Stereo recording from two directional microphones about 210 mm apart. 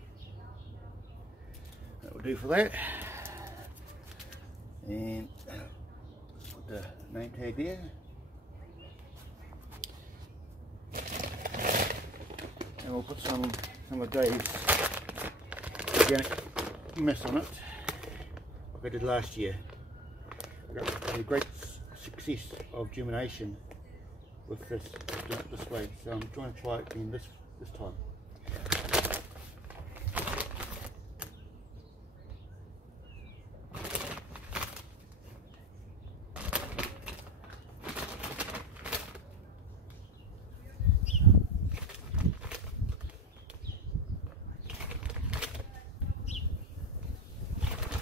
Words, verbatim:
That will do for that. And put the name tag there. And we'll put some, some of Dave's organic mess on it, like I did last year. I got a great success of germination with this, doing it this way, so I'm trying to try it again this, this time.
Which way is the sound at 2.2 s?
5° right (ahead or behind).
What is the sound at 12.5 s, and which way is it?
Bird, 20° right (ahead or behind).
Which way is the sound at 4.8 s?
10° left (ahead or behind).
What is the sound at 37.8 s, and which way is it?
Typewriter, 5° right (ahead or behind).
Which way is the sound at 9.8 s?
35° right (ahead or behind).